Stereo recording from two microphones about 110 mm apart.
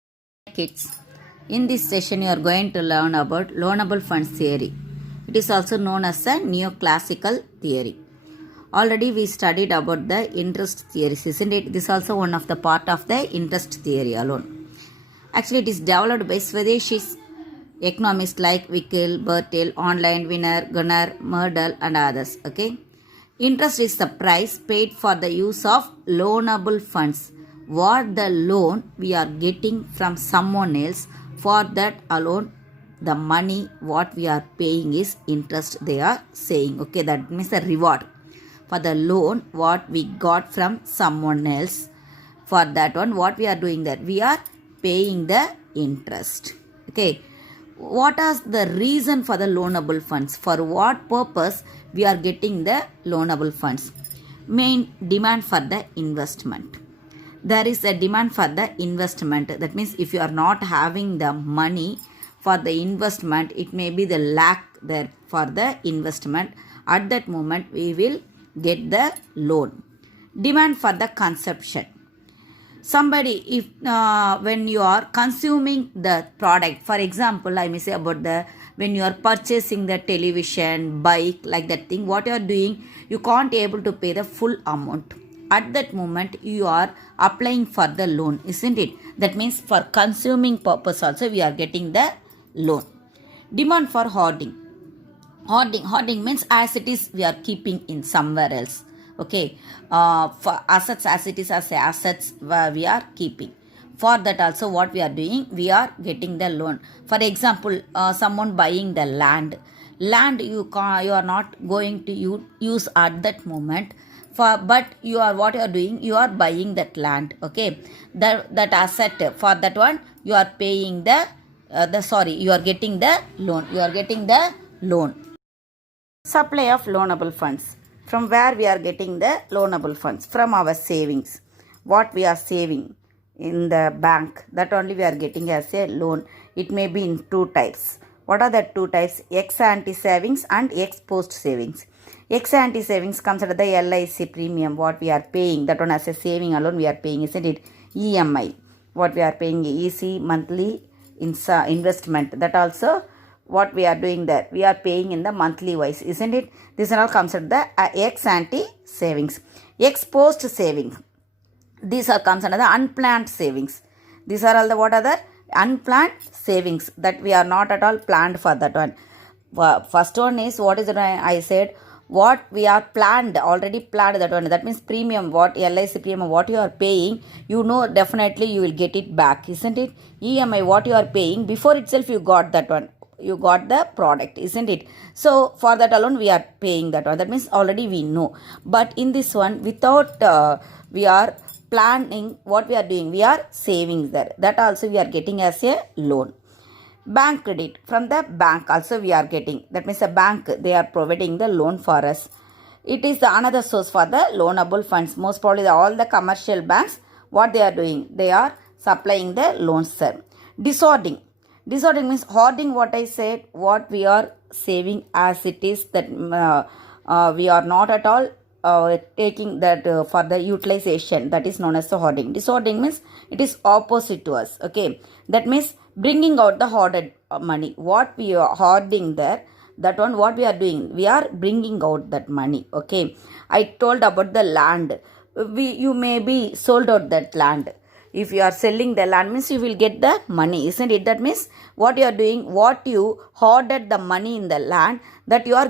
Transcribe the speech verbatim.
Kids, in this session you are going to learn about loanable funds theory. It is also known as a neoclassical theory. Already we studied about the interest theories, isn't it? This is also one of the part of the interest theory alone. Actually, it is developed by Swedish economists like Wickel, Bertil, Online, Wiener, Gunnar, Myrdal and others. Okay. Interest is the price paid for the use of loanable funds. What the loan we are getting from someone else, for that alone the money what we are paying is interest, they are saying. Okay, that means the reward for the loan what we got from someone else. For that one, what we are doing, that we are paying the interest. Okay, what is the reason for the loanable funds? For what purpose we are getting the loanable funds? Main demand for the investment. There is a demand for the investment. That means if you are not having the money for the investment, it may be the lack there for the investment. At that moment, we will get the loan. Demand for the consumption. Somebody, if uh, when you are consuming the product, for example, I may say about the, when you are purchasing the television, bike, like that thing, what you are doing, you can't able to pay the full amount. At that moment, you are applying for the loan, isn't it? That means for consuming purpose also, we are getting the loan. Demand for hoarding. Hoarding, hoarding means as it is, we are keeping in somewhere else. Okay, uh, for assets as it is, as assets uh, we are keeping. For that also, what we are doing, we are getting the loan. For example, uh, someone buying the land. Land you, can, you are not going to use, use at that moment. For, but you are, what you are doing, you are buying that land. Okay, that, that asset, for that one, you are paying the, uh, the sorry, you are getting the loan. You are getting the loan. Supply of loanable funds. From where we are getting the loanable funds? From our savings. What we are saving in the bank, that only we are getting as a loan. It may be in two types. What are the two types? Ex-ante savings and ex-post savings. Ex-ante savings comes under the L I C premium, what we are paying. That one as a saving alone we are paying, isn't it? E M I, what we are paying, E C, monthly investment. That also what we are doing there, we are paying in the monthly wise, isn't it? This all comes under the uh, ex-ante savings. Ex-post savings, these are comes under the unplanned savings. These are all the what are the unplanned savings that we are not at all planned for that one. First one is, what is it I said, what we are planned, already planned that one. That means premium, what L I C premium, what you are paying, you know definitely you will get it back, isn't it? E M I, what you are paying, before itself you got that one. You got the product, isn't it? So for that alone we are paying that one. That means already we know. But in this one, without uh, we are planning, what we are doing, we are saving there. That also we are getting as a loan. Bank credit, from the bank also we are getting. That means the bank, they are providing the loan for us. It is the another source for the loanable funds. Most probably the, all the commercial banks, what they are doing, they are supplying the loans, sir. Dishoarding. Dishoarding means hoarding, what I said, what we are saving as it is, that uh, uh, we are not at all uh, taking that uh, for the utilization. That is known as the hoarding. Dishoarding means it is opposite to us. Okay, that means bringing out the hoarded money. What we are hoarding there, that one what we are doing, we are bringing out that money. Okay, I told about the land. We you may be sold out that land. If you are selling the land, means you will get the money, isn't it? That means what you are doing, what you hoarded the money in the land, that you are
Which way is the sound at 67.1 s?
30° right (ahead or behind).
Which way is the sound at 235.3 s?
30° right (ahead or behind).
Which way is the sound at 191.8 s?
45° right (ahead or behind).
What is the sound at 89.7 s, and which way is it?
A woman's voice, 65° right (ahead or behind).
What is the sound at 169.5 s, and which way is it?
A woman's voice, 50° right (ahead or behind).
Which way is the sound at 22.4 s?
30° right (ahead or behind).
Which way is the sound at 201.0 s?
35° right (ahead or behind).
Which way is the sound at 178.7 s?
45° right (ahead or behind).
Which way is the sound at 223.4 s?
40° right (ahead or behind).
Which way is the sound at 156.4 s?
25° right (ahead or behind).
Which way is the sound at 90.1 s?
40° right (ahead or behind).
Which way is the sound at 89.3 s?
50° right (ahead or behind).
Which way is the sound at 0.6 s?
25° right (ahead or behind).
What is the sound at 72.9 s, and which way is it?
A woman's voice, 35° right (ahead or behind).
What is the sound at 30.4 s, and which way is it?
A woman's voice, 20° right (ahead or behind).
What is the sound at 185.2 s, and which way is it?
A woman's voice, 30° right (ahead or behind).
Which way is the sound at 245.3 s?
30° right (ahead or behind).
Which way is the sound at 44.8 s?
30° right (ahead or behind).